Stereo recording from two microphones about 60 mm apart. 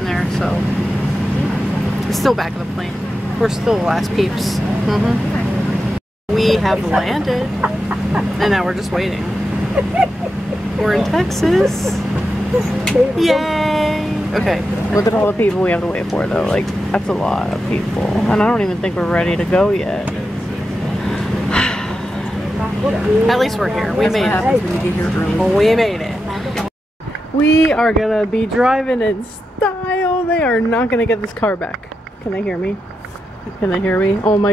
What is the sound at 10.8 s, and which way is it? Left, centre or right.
Speech, centre.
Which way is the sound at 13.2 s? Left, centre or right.
Centre.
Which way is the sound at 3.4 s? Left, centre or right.
Centre.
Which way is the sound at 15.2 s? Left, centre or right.
Left.